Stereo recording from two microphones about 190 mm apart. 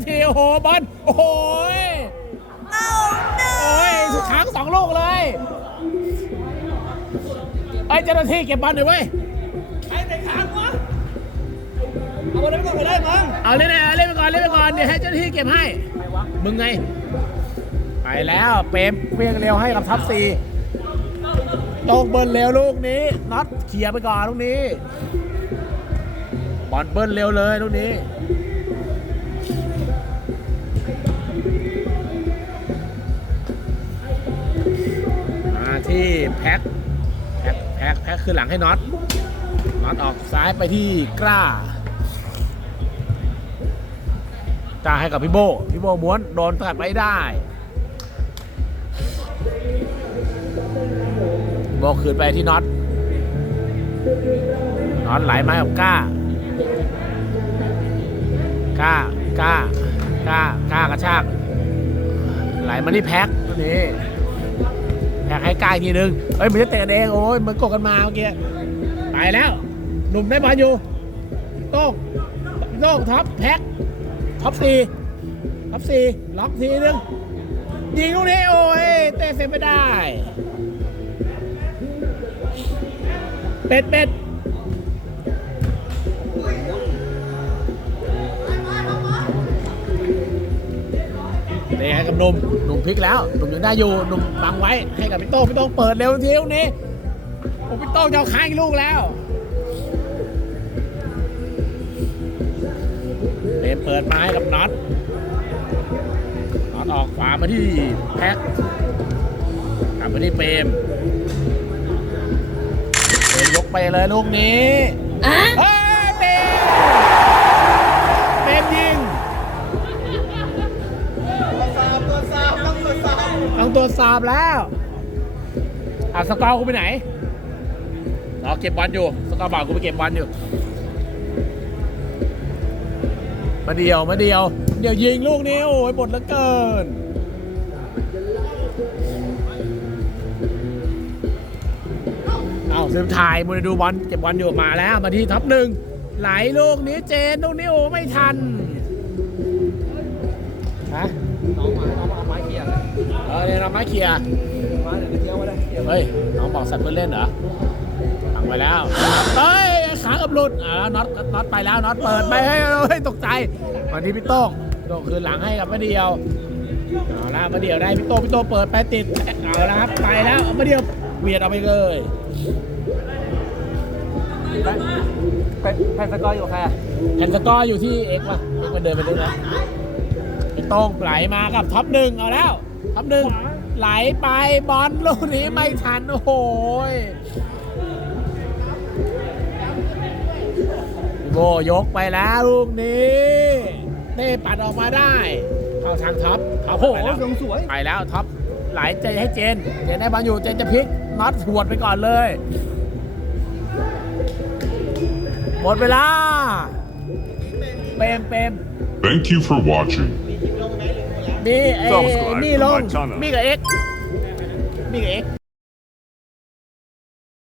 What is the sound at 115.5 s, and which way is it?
Music, 35° right (ahead or behind).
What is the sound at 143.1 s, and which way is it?
Speech, 5° right (ahead or behind).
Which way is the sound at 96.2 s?
25° left (ahead or behind).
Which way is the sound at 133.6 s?
15° left (ahead or behind).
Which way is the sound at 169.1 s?
40° right (ahead or behind).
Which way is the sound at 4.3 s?
35° left (ahead or behind).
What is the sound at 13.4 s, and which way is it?
A man's voice, 50° left (ahead or behind).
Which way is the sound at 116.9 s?
Centre (ahead or behind).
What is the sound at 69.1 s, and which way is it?
Speech, 45° right (ahead or behind).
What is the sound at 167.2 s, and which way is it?
Speech, 35° right (ahead or behind).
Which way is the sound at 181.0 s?
20° left (ahead or behind).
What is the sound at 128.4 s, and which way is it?
Speech, 5° right (ahead or behind).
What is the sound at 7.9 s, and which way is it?
Speech, 30° left (ahead or behind).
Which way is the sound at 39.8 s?
50° left (ahead or behind).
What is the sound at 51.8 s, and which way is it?
Speech, 25° left (ahead or behind).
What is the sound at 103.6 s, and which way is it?
Speech, 40° left (ahead or behind).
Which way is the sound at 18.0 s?
40° left (ahead or behind).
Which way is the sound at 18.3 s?
25° left (ahead or behind).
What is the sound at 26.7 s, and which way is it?
A man's voice, centre (ahead or behind).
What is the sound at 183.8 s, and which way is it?
Speech, 35° left (ahead or behind).